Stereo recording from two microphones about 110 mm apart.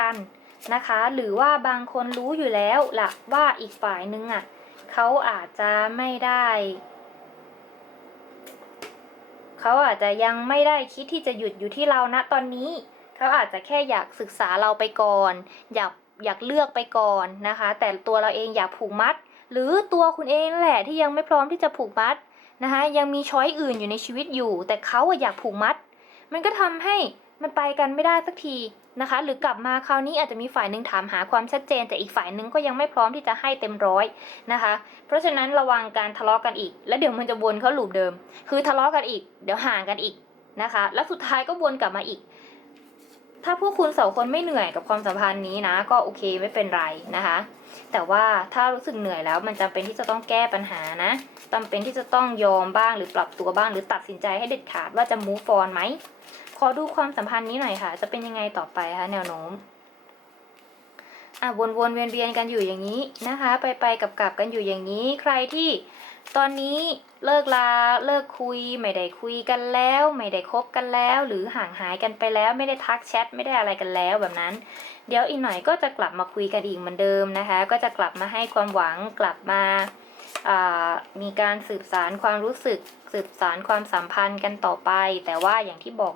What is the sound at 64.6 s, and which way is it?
Speech, 25° left (ahead or behind).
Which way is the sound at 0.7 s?
25° left (ahead or behind).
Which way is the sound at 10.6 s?
30° left (ahead or behind).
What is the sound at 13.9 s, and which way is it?
A woman's voice, 25° left (ahead or behind).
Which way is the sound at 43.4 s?
25° left (ahead or behind).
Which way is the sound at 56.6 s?
25° left (ahead or behind).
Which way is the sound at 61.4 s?
25° left (ahead or behind).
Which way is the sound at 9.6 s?
30° left (ahead or behind).